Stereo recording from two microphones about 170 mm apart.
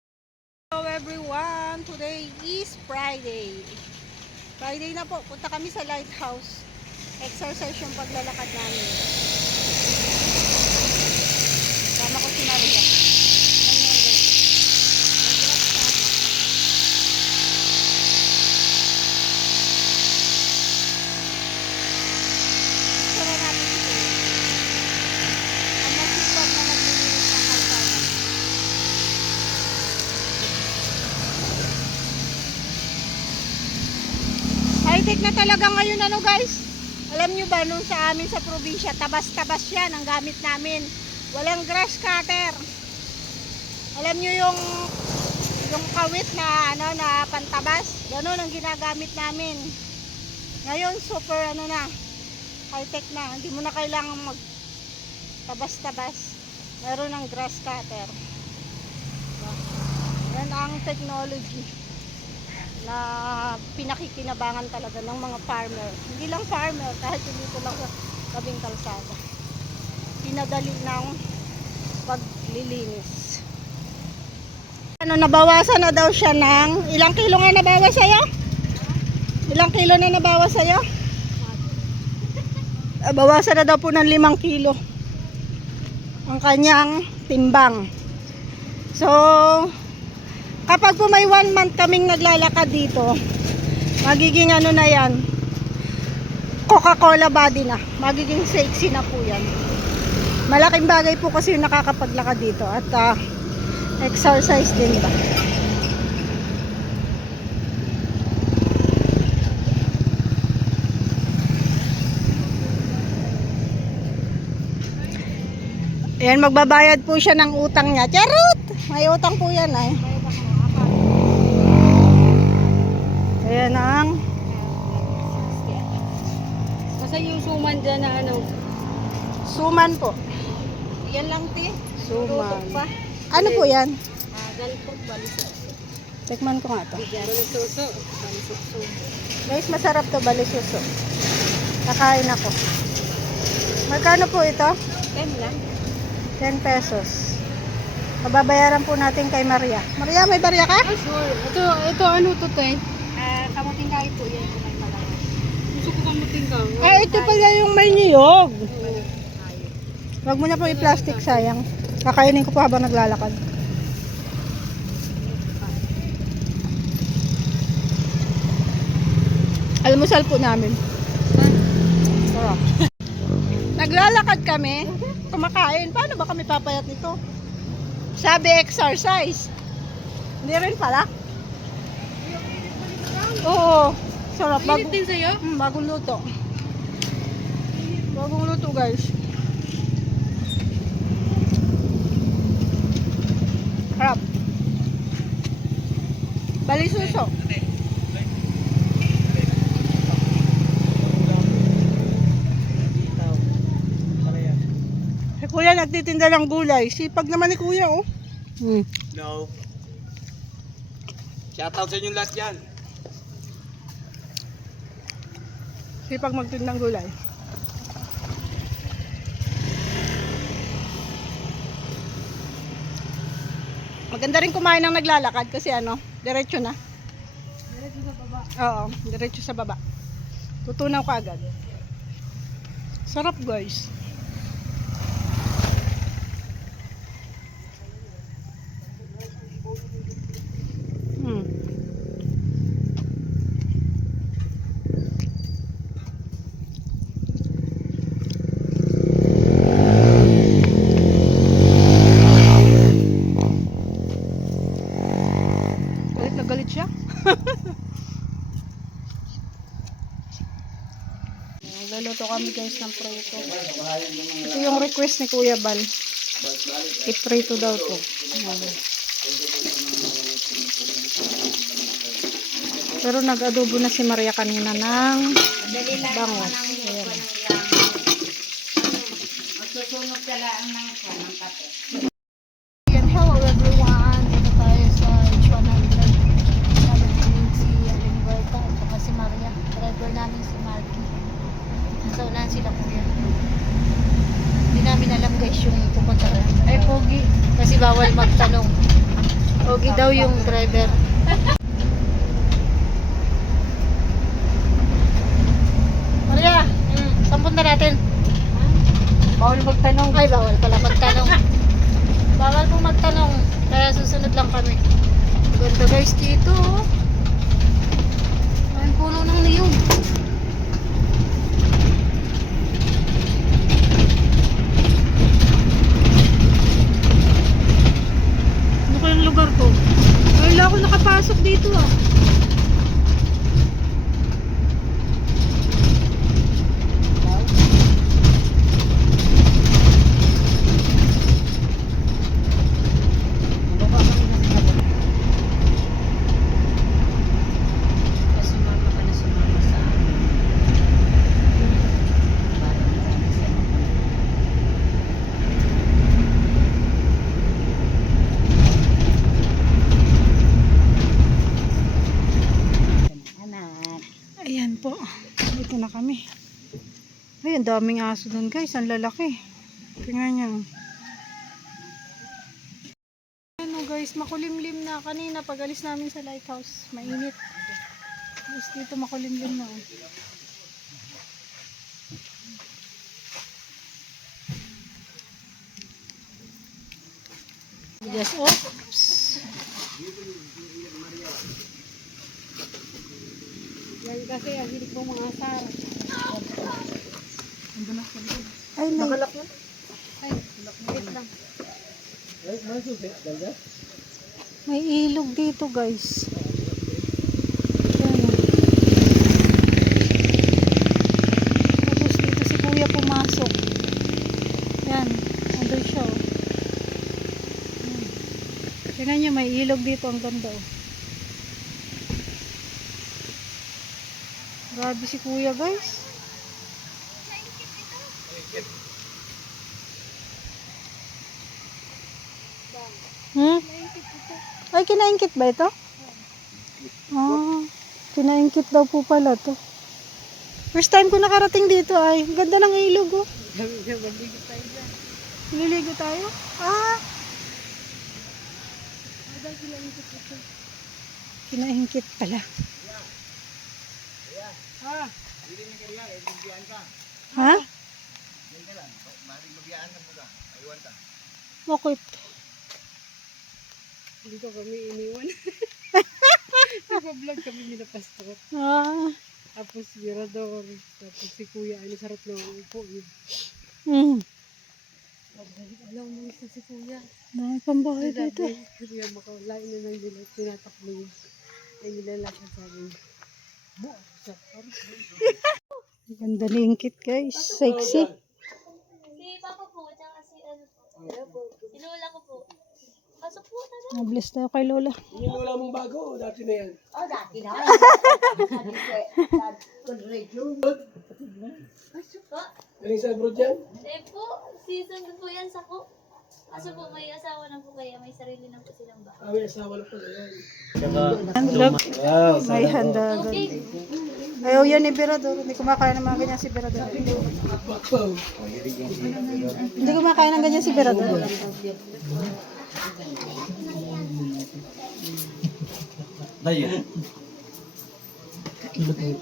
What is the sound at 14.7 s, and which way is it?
Sizzle, 15° right (ahead or behind).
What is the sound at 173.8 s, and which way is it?
Speech, centre (ahead or behind).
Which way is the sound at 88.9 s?
20° right (ahead or behind).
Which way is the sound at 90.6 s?
20° right (ahead or behind).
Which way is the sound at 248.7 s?
55° left (ahead or behind).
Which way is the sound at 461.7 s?
30° right (ahead or behind).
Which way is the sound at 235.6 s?
50° left (ahead or behind).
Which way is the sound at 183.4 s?
10° right (ahead or behind).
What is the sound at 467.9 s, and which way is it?
Speech, 65° right (ahead or behind).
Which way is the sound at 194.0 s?
5° left (ahead or behind).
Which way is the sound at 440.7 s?
10° right (ahead or behind).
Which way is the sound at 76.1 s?
35° right (ahead or behind).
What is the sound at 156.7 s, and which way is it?
Speech, 50° right (ahead or behind).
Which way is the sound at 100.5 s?
20° right (ahead or behind).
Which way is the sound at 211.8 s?
Centre (ahead or behind).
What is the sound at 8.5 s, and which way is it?
Vehicle, 90° right.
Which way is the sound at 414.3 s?
45° left (ahead or behind).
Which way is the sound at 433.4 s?
25° left (ahead or behind).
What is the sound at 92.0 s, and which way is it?
Speech, 30° right (ahead or behind).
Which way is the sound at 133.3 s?
15° right (ahead or behind).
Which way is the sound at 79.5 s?
35° right (ahead or behind).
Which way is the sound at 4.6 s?
Centre (ahead or behind).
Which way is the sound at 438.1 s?
35° right (ahead or behind).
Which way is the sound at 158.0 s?
40° right (ahead or behind).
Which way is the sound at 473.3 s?
40° right (ahead or behind).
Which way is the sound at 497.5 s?
15° left (ahead or behind).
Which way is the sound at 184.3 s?
10° right (ahead or behind).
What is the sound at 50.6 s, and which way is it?
Speech, 5° left (ahead or behind).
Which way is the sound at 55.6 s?
10° left (ahead or behind).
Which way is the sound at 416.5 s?
50° left (ahead or behind).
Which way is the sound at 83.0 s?
20° right (ahead or behind).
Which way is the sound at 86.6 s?
20° right (ahead or behind).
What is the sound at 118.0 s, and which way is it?
Speech, centre (ahead or behind).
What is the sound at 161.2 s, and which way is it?
Speech, 20° right (ahead or behind).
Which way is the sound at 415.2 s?
60° left (ahead or behind).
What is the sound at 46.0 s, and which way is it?
Speech, 5° left (ahead or behind).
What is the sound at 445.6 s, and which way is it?
Speech, 30° right (ahead or behind).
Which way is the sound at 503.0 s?
20° left (ahead or behind).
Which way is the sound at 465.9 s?
45° right (ahead or behind).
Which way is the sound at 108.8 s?
50° left (ahead or behind).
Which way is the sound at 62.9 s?
Centre (ahead or behind).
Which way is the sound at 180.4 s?
5° right (ahead or behind).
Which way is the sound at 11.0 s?
70° right (ahead or behind).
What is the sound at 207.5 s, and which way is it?
Speech, 45° right (ahead or behind).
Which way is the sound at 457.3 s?
50° right (ahead or behind).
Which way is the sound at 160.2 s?
5° right (ahead or behind).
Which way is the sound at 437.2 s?
25° right (ahead or behind).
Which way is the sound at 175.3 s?
10° left (ahead or behind).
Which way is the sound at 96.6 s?
20° right (ahead or behind).